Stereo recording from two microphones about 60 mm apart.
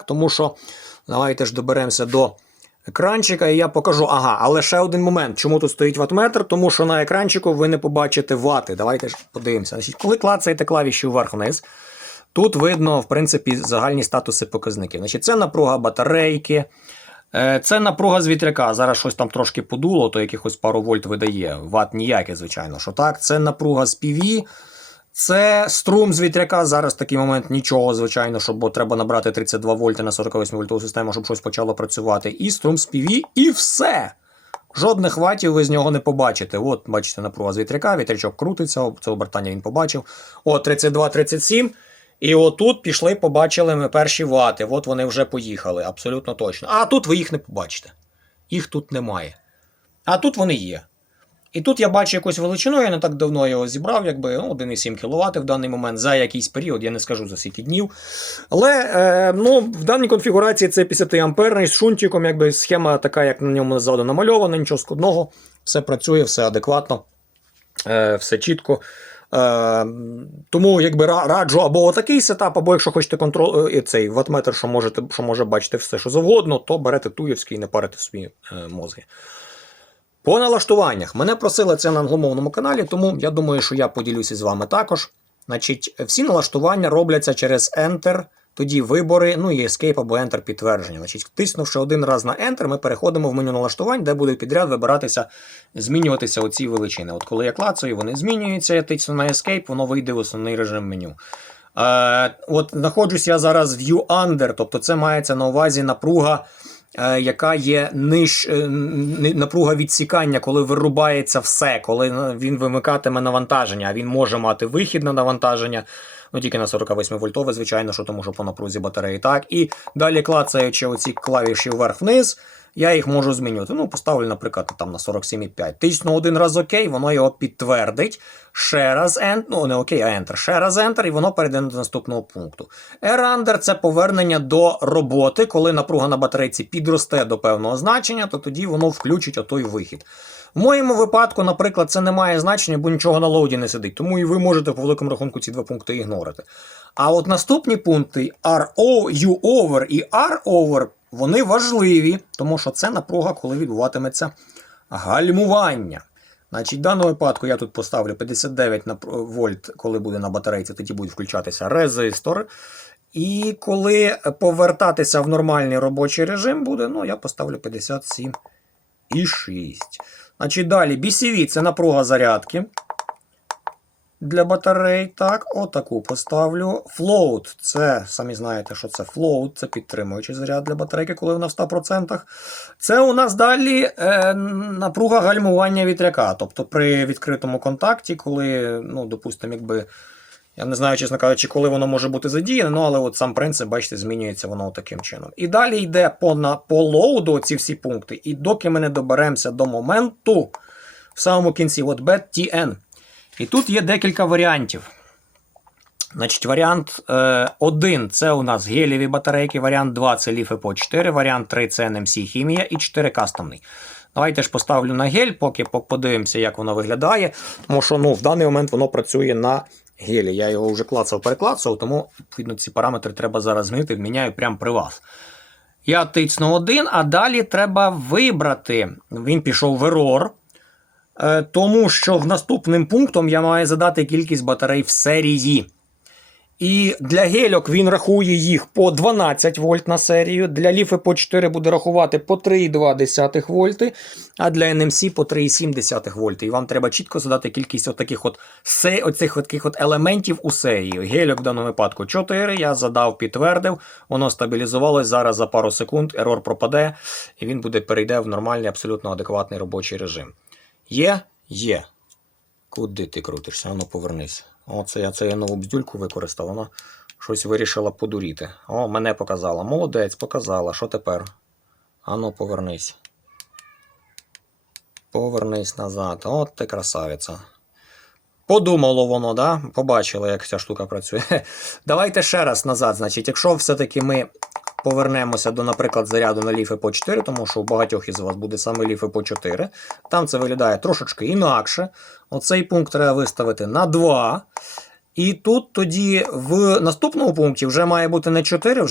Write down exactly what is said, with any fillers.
Тому що, давайте ж доберемося до екранчика і я покажу. Ага, але ще один момент. Чому тут стоїть ваттметр? Тому що на екранчику ви не побачите вати. Давайте ж подивимося. Значить, коли клацаєте клавіші вверх-вниз, тут видно, в принципі, загальні статуси показників. Значить, це напруга батарейки, це напруга з вітряка. Зараз щось там трошки подуло, то якихось пару вольт видає. Ват ніякий, звичайно, що так. Це напруга з пі ві. Це струм з вітряка, зараз в такий момент нічого, звичайно, щоб, бо треба набрати тридцять два вольти на сорок вісім вольтову систему, щоб щось почало працювати. І струм з пі ві, і все! Жодних ватів ви з нього не побачите. От, бачите, напруга з вітряка, вітрячок крутиться, це обертання він побачив. От, тридцять два тридцять сім. І отут пішли, побачили ми перші вати. От вони вже поїхали, абсолютно точно. А тут ви їх не побачите. Їх тут немає. А тут вони є. І тут я бачу якусь величину, я не так давно його зібрав, якби ну, один і сім кіловат в даний момент за якийсь період, я не скажу за скільки днів. Але е, ну, в даній конфігурації це п'ятиамперний з шунтиком, якби схема така, як на ньому ззаду намальована, нічого складного, все працює, все адекватно, е, все чітко. Е, тому якби раджу або отакий сетап, або якщо хочете контроль, цей ваттметр, що, можете, що може бачити все, що завгодно, то берете туєвський і не парите собі е, мозги. По налаштуваннях. Мене просили це на англомовному каналі, тому я думаю, що я поділюся з вами також. Значить, всі налаштування робляться через Enter, тоді вибори, ну і Escape або Enter підтвердження. Значить, тиснувши один раз на Enter, ми переходимо в меню налаштувань, де буде підряд вибиратися, змінюватися оці величини. От коли я клацаю, вони змінюються, я тисну на Escape, воно вийде в основний режим меню. Е, от знаходжусь я зараз в View Under, тобто це мається на увазі напруга, яка є ниж, напруга відсікання, коли вирубається все, коли він вимикатиме навантаження, а він може мати вихід на навантаження, ну тільки на сорок вісім вольтове, звичайно, що тому що по напрузі батареї. Так, і далі клацаючи оці клавіші вверх-вниз, я їх можу змінювати. Ну, поставлю, наприклад, там на сорок сім і п'ять. Тисну один раз ОК, воно його підтвердить. Ще раз Enter, ну не ОК, а Enter. Ще раз Enter, і воно перейде до наступного пункту. R-Under – це повернення до роботи. Коли напруга на батарейці підросте до певного значення, то тоді воно включить отой вихід. В моєму випадку, наприклад, це не має значення, бо нічого на лоуді не сидить. Тому і ви можете по великому рахунку ці два пункти ігнорити. А от наступні пункти ар о, U-Over і R-Over – вони важливі, тому що це напруга, коли відбуватиметься гальмування. Значить, в даному випадку я тут поставлю п'ятдесят дев'ять вольт, коли буде на батарейці, тоді будуть включатися резистори. І коли повертатися в нормальний робочий режим буде, ну, я поставлю п'ятдесят сім і шість. Значить, далі, бі сі ві – це напруга зарядки для батарей. Так, отаку поставлю. Float – це, самі знаєте, що це float, це підтримуючий заряд для батарейки, коли вона в ста процентах. Це у нас далі е, напруга гальмування вітряка. Тобто при відкритому контакті, коли, ну, допустимо, якби, я не знаю, чесно кажучи, коли воно може бути задіяне, ну, але от сам принцип, бачите, змінюється воно таким чином. І далі йде по, на, по лоуду ці всі пункти, і доки ми не доберемося до моменту, в самому кінці, от бет ті ен. І тут є декілька варіантів. Значить, варіант один е, – це у нас гелієві батарейки, варіант два – це ліф-епо чотири, варіант три – це ен ем сі хімія і чотири кастомний. Давайте ж поставлю на гель, поки подивимося, як воно виглядає. Тому що, ну, в даний момент воно працює на гелі. Я його вже клацав-переклацав, тому, відповідно, ці параметри треба зараз змінити, вміняю прямо при вас. Я тисну один, а далі треба вибрати. Він пішов в ерор. Тому що в наступним пунктом я маю задати кількість батарей в серії. І для гельок він рахує їх по дванадцять вольт на серію, для ліф-епо чотири буде рахувати по три і два десятих вольти, а для ен ем сі по три і сім десятих вольти. І вам треба чітко задати кількість отаких от, оцих от, от елементів у серії. Гельок в даному випадку чотири, я задав, підтвердив, воно стабілізувалось, зараз за пару секунд ерор пропаде, і він буде перейде в нормальний, абсолютно адекватний робочий режим. Є? Є. Куди ти крутишся? Ану, повернись. Оце я це я нову бздюльку використав, вона щось вирішила подуріти. О, мене показала. Молодець, показала. Що тепер? Ану, повернись. Повернись назад. От ти красавиця. Подумало воно, да? Побачили, як ця штука працює. Давайте ще раз назад. Значить, якщо все-таки ми повернемося до, наприклад, заряду на ліф-епо чотири, тому що у багатьох із вас буде саме ліф-епо чотири. Там це виглядає трошечки інакше. Оцей пункт треба виставити на два. І тут тоді в наступному пункті вже має бути не чотири,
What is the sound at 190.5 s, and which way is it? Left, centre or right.
Speech, centre.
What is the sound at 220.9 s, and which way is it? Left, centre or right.
Speech, left.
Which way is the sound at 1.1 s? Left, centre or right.
Left.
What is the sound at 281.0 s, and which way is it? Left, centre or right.
Speech, left.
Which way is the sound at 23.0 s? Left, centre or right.
Left.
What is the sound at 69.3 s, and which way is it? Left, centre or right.
Speech, left.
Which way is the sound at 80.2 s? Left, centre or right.
Left.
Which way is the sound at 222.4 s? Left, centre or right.
Left.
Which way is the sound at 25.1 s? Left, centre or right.
Left.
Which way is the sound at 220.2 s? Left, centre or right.
Left.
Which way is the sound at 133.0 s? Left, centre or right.
Left.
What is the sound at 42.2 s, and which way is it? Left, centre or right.
Speech, centre.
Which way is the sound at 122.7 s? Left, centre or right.
Left.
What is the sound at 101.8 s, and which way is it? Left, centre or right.
Speech, left.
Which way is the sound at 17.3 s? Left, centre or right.
Left.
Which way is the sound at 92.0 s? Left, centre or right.
Left.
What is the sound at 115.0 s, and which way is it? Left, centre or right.
Speech, left.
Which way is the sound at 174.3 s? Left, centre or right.
Left.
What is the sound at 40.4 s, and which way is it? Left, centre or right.
Speech, left.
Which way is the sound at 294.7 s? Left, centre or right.
Left.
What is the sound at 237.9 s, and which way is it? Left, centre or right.
Speech, left.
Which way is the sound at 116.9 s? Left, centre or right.
Left.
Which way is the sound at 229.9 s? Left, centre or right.
Left.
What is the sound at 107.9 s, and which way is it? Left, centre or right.
Speech, left.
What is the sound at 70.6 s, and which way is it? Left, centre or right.
Speech, left.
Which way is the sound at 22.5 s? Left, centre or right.
Left.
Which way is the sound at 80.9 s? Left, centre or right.
Left.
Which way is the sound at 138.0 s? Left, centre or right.
Left.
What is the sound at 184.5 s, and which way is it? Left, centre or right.
Speech, left.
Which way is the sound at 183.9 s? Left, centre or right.
Left.